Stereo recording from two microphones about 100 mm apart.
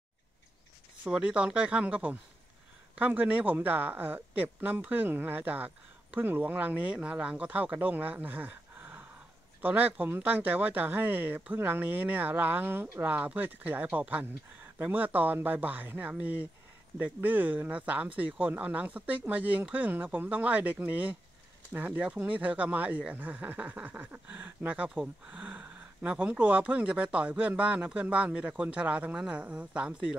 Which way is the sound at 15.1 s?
15° right (ahead or behind).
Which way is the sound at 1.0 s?
10° right (ahead or behind).